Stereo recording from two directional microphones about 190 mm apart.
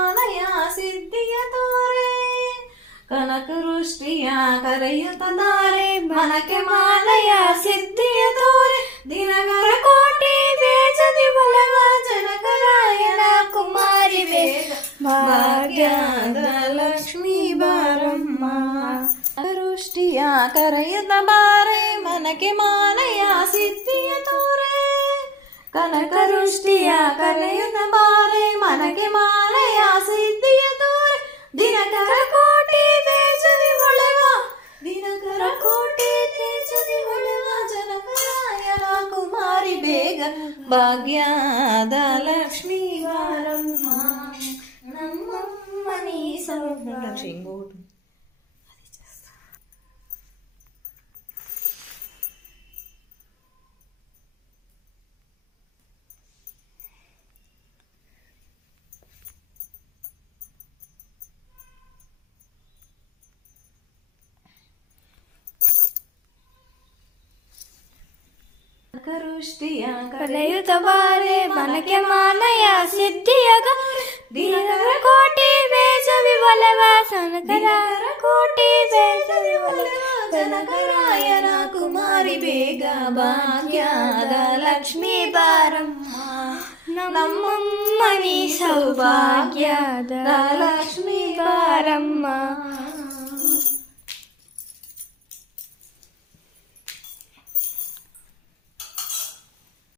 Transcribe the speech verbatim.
ಸಿದ್ಧಿಯ ತೋರೆ ಕನಕ ವೃಷ್ಟಿಯ ಕರೆಯುತ್ತಾರೆ ಮನಕ್ಕೆ ಮಾಲೆಯ ಸಿದ್ಧಿಯ ತೋರೆ ದಿನಗರ ಕೋಟಿ ದೇಶದಿ ಬಲವ ಜನಕರಾಯನ ಕುಮಾರಿ ವೇಗ ಭಾಗ್ಯದ ಲಕ್ಷ್ಮೀ ಬಾರಮ್ಮ ವೃಷ್ಟಿಯ ಕರೆಯುತ್ತ ಬಾರೆ ಮನಕ್ಕೆ ಮಾಲೆಯ ಸಿದ್ಧಿಯ ತೋರೆ ಕನಕ ವೃಷ್ಟಿಯ ಕರೆಯುತ್ತ ಬಾರೆ ಮನಕ್ಕೆ ಮಾಲೆಯ ಸಿದ್ಧಿಯ ತೋರೆ ದಿನಕರ ಕೋಟಿ ದೇಶದಿ ಹೊಳೆವ ದಿನಕರ ಕೋಟಿ ದೇಶದಿ ಹೊಳೆವ ಜನಕರಾಯನ ಕುಮಾರಿ ಬೇಗ ಭಾಗ್ಯದ ಲಕ್ಷ್ಮೀ ಬಾರಮ್ಮ ನಮ್ಮಮ್ಮ ನೀ ಸೌಂಡ್ ಕರುಷ್ಟಿಯ ಕರೆಯುತ್ತ ಬಾರೆ ಮನಕ್ಕೆ ಮಾಲೆಯ ಸಿದ್ಧಿಯಗ ದಿನಕರ ಕೋಟಿ ಬೇಸವಿ ಬಲವ ಸನಕರ ಕೋಟಿ ಬೇಸವಿ ಬಲವ ಜನಕರಾಯನ ಕುಮಾರಿ ಬೇಗ ಭಾಗ್ಯದ ಲಕ್ಷ್ಮೀ ಬಾರಮ್ಮ ನಮ್ಮಮ್ಮ ನೀ ಸೌಭಾಗ್ಯದ ಲಕ್ಷ್ಮೀ ಬಾರಮ್ಮ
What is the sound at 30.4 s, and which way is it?
Singing, 20° right (ahead or behind).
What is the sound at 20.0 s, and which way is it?
Music, 15° right (ahead or behind).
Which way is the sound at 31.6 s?
15° right (ahead or behind).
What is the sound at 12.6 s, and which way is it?
Child singing, 15° right (ahead or behind).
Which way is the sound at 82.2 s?
45° right (ahead or behind).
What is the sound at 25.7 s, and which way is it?
Female singing, 15° right (ahead or behind).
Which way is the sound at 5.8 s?
5° right (ahead or behind).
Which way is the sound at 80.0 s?
30° right (ahead or behind).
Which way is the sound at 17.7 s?
15° right (ahead or behind).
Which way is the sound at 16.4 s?
30° right (ahead or behind).